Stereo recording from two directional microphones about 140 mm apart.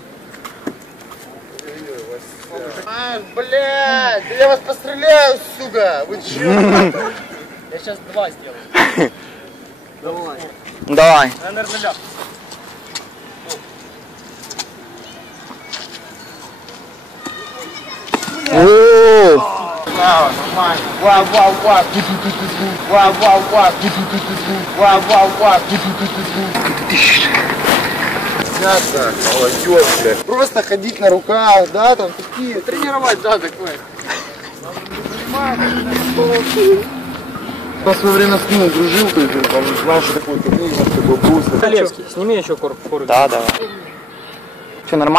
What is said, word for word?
А, блядь, да я вас постреляю, сука! Вы чё? Я сейчас два сделаю. Давай. Давай. Я, наверное, ляп. Ооо! Вау, нормально. Вау, вау, вау. Вау, вау, вау. Вау, вау, вау. Снятно, молодежь, блядь. Просто ходить на руках, да, там такие. Тренировать, да, такое. У нас во время смены дружил, то есть, он знал, что такое турнир, такой бустер. Олевский, сними еще корпус. Да, давай. Что, нормально?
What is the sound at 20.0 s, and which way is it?
A man's voice, centre (ahead or behind).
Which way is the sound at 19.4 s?
5° right (ahead or behind).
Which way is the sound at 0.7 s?
25° left (ahead or behind).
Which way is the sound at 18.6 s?
25° right (ahead or behind).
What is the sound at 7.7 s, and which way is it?
Speech, 35° left (ahead or behind).